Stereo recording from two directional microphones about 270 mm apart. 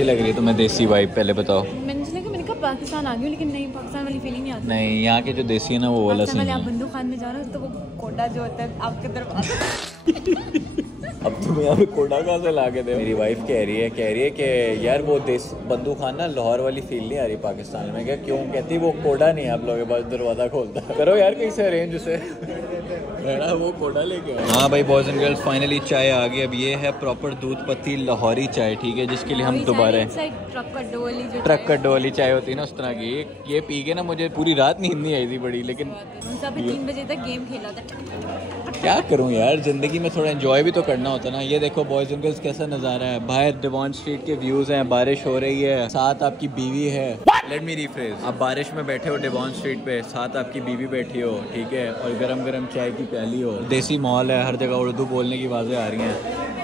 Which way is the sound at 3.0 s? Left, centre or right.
Centre.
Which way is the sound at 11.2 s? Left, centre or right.
Centre.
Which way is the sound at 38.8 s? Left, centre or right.
Centre.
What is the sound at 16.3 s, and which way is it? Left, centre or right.
Speech, centre.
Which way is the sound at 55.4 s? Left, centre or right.
Centre.